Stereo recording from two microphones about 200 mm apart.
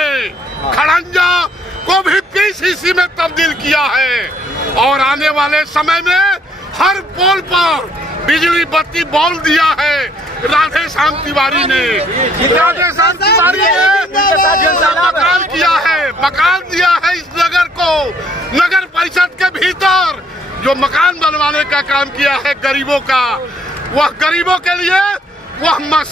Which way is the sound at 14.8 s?
Centre (ahead or behind).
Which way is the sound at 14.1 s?
45° left (ahead or behind).